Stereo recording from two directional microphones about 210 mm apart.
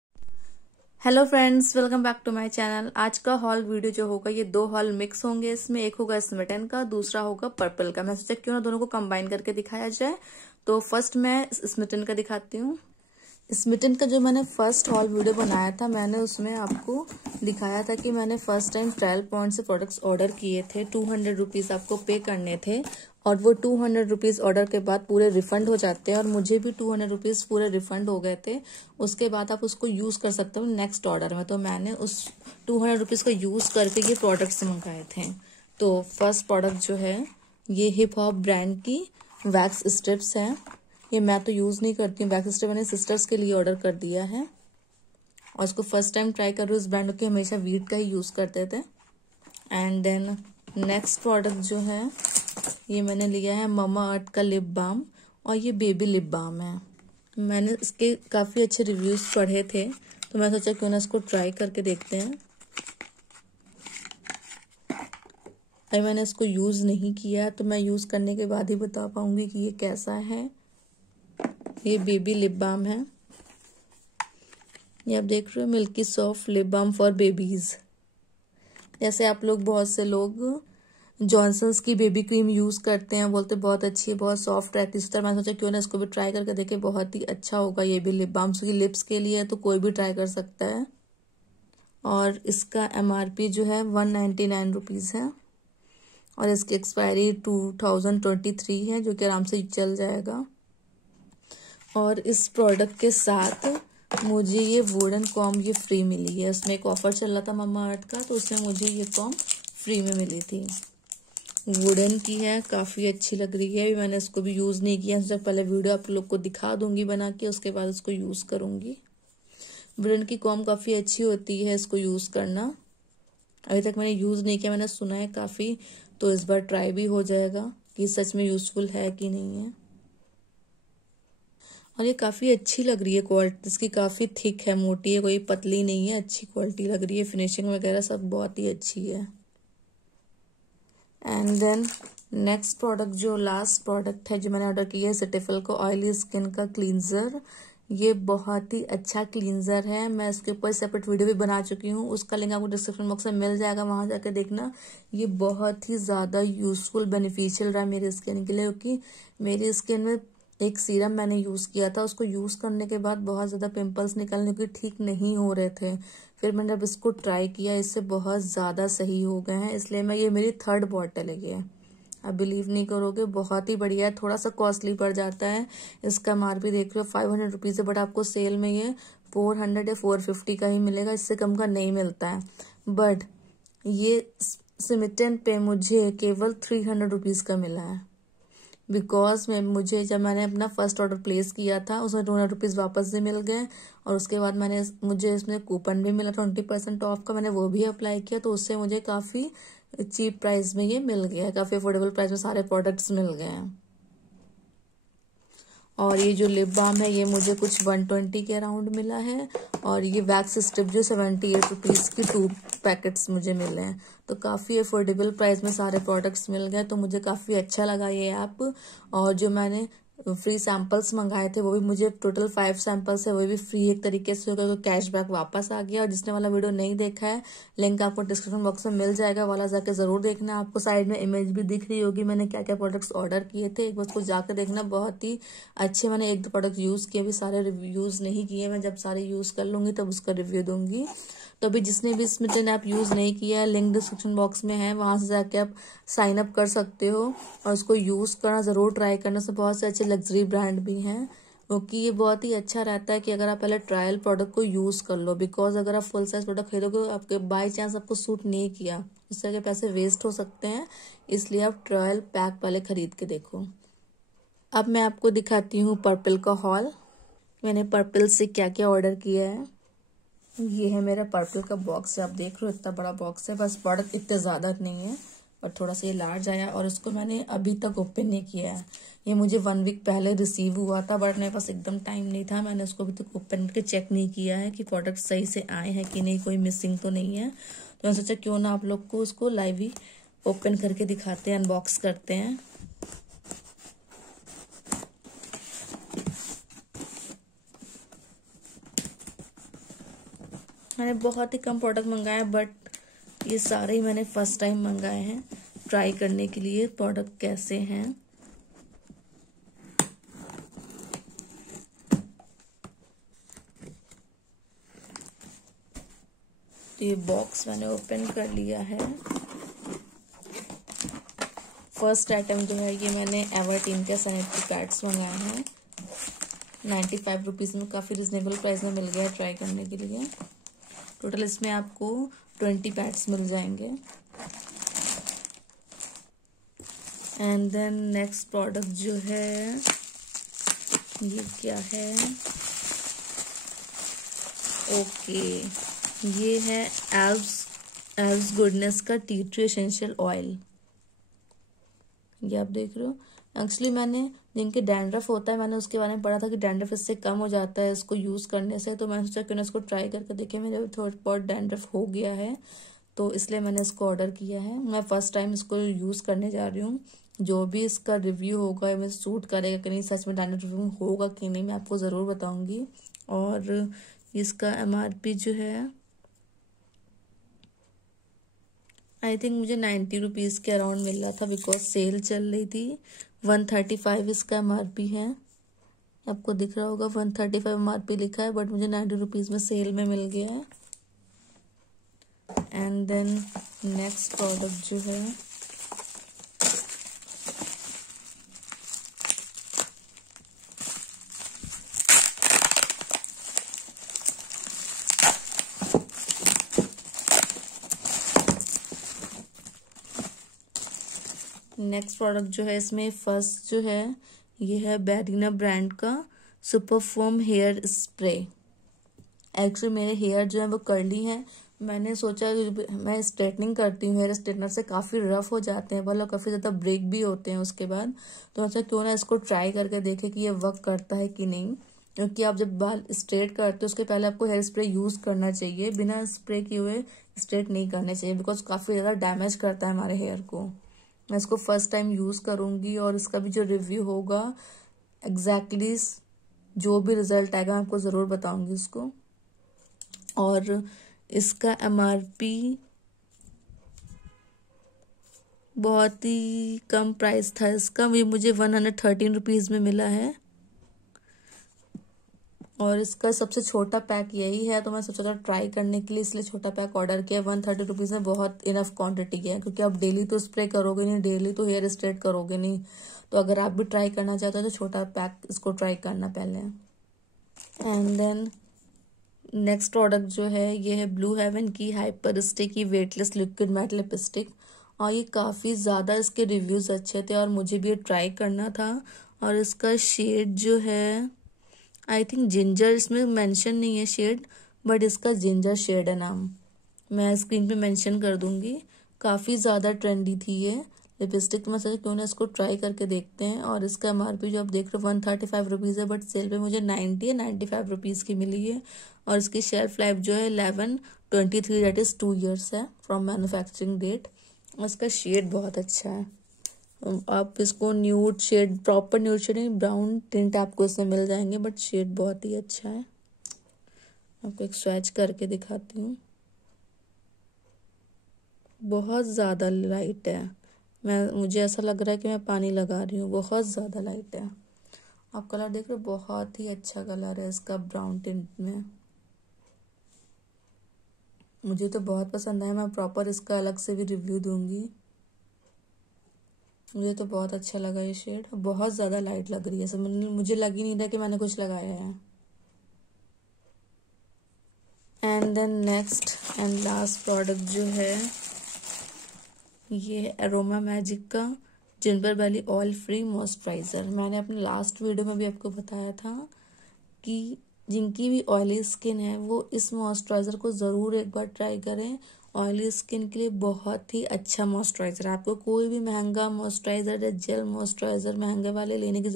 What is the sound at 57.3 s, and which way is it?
Speech, 30° left (ahead or behind).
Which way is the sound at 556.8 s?
30° left (ahead or behind).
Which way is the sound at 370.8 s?
25° left (ahead or behind).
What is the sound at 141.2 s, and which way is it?
A woman's voice, 15° left (ahead or behind).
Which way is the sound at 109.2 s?
25° left (ahead or behind).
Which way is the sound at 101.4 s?
25° left (ahead or behind).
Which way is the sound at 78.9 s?
20° left (ahead or behind).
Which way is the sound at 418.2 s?
25° left (ahead or behind).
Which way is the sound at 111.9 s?
35° left (ahead or behind).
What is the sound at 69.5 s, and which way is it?
Speech, 15° left (ahead or behind).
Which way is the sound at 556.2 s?
20° left (ahead or behind).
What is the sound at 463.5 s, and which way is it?
A woman's voice, 15° left (ahead or behind).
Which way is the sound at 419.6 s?
20° left (ahead or behind).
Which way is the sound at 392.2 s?
30° left (ahead or behind).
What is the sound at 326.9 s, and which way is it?
Speech, 25° left (ahead or behind).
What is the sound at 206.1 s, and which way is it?
Speech, 25° left (ahead or behind).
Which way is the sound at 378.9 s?
35° left (ahead or behind).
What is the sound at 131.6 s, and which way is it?
Speech, 20° left (ahead or behind).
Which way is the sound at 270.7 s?
10° left (ahead or behind).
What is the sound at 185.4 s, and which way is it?
Speech, 15° left (ahead or behind).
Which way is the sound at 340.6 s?
20° left (ahead or behind).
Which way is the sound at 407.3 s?
20° left (ahead or behind).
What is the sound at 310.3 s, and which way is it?
Scissors, 15° left (ahead or behind).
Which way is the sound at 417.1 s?
40° left (ahead or behind).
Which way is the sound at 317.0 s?
30° left (ahead or behind).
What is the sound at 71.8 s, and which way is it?
Speech, 25° left (ahead or behind).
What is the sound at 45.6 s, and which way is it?
Speech, 20° left (ahead or behind).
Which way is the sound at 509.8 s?
30° left (ahead or behind).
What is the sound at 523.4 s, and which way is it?
Clicking, 5° left (ahead or behind).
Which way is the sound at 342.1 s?
20° left (ahead or behind).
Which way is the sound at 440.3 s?
15° left (ahead or behind).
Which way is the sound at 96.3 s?
15° left (ahead or behind).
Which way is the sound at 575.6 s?
25° left (ahead or behind).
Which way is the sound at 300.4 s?
25° left (ahead or behind).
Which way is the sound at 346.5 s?
40° left (ahead or behind).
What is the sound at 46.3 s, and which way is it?
Speech, 20° left (ahead or behind).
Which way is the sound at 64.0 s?
10° left (ahead or behind).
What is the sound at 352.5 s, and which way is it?
A woman's voice, 30° left (ahead or behind).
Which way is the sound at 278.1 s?
20° left (ahead or behind).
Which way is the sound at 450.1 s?
20° left (ahead or behind).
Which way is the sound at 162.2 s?
15° left (ahead or behind).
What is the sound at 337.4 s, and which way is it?
Speech, 30° left (ahead or behind).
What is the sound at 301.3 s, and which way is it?
Speech, 30° left (ahead or behind).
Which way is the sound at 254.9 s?
20° left (ahead or behind).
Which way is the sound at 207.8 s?
15° left (ahead or behind).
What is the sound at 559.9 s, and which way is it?
A woman's voice, 30° left (ahead or behind).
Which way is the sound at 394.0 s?
25° left (ahead or behind).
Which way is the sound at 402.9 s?
20° left (ahead or behind).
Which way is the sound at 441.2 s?
10° left (ahead or behind).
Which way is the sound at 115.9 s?
25° left (ahead or behind).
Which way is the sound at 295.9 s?
15° left (ahead or behind).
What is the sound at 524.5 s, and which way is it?
Speech, 25° left (ahead or behind).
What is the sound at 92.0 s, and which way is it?
Speech, 25° left (ahead or behind).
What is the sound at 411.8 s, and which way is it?
Speech, 30° left (ahead or behind).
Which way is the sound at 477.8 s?
25° left (ahead or behind).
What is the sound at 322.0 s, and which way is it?
Speech, 30° left (ahead or behind).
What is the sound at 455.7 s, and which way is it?
Speech, 35° left (ahead or behind).